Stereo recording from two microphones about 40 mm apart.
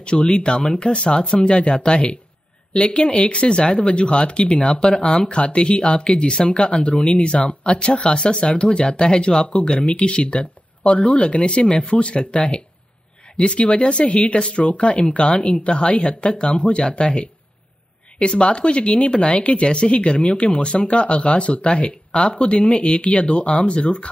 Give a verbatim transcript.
चोली दामन का साथ समझा जाता है, लेकिन एक से ज्यादा वजूहात की बिना पर आम खाते ही आपके जिस्म का अंदरूनी निज़ाम अच्छा खासा सर्द हो जाता है, जो आपको गर्मी की शिद्दत और लू लगने से महफूज रखता है, जिसकी वजह से हीट स्ट्रोक का इम्कान इंतहाई हद तक कम हो जाता है। इस बात को यकीनी बनाएं कि जैसे ही गर्मियों के मौसम का आगाज होता है आपको दिन में एक या दो आम जरूर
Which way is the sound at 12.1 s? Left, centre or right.
Left.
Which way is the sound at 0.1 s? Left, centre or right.
Left.